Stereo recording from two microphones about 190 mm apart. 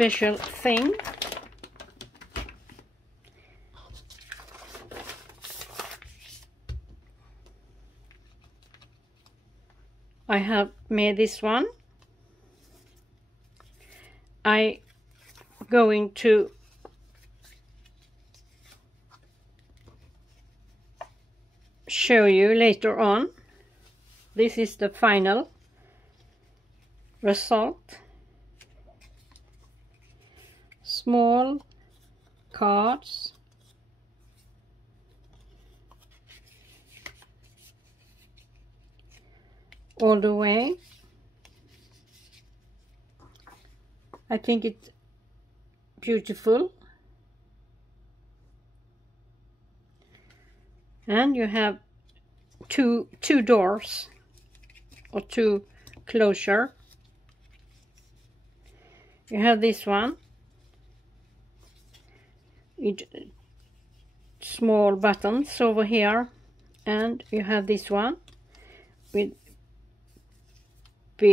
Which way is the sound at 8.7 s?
20° left (ahead or behind).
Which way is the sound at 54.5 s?
10° left (ahead or behind).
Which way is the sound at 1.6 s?
55° left (ahead or behind).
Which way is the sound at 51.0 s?
10° right (ahead or behind).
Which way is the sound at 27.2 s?
5° right (ahead or behind).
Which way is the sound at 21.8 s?
5° right (ahead or behind).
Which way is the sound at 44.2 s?
15° right (ahead or behind).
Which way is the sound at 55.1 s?
5° right (ahead or behind).